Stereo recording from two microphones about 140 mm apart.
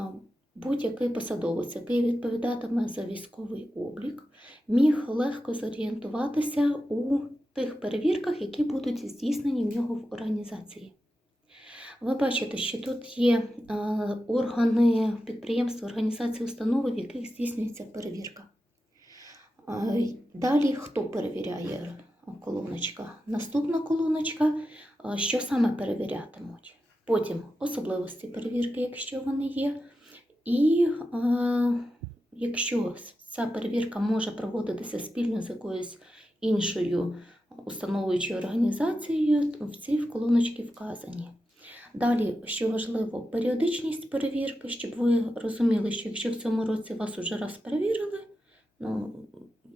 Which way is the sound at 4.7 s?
10° right (ahead or behind).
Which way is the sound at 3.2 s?
10° right (ahead or behind).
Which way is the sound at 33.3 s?
10° right (ahead or behind).